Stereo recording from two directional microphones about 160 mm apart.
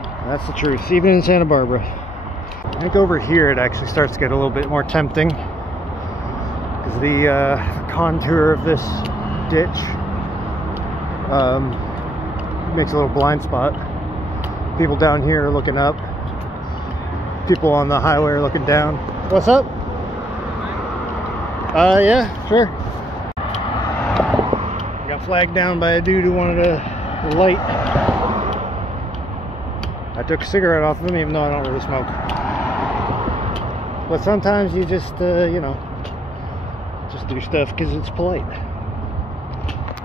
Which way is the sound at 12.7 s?
20° left (ahead or behind).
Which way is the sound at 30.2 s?
25° left (ahead or behind).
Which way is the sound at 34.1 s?
20° left (ahead or behind).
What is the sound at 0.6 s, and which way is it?
Speech, 60° left (ahead or behind).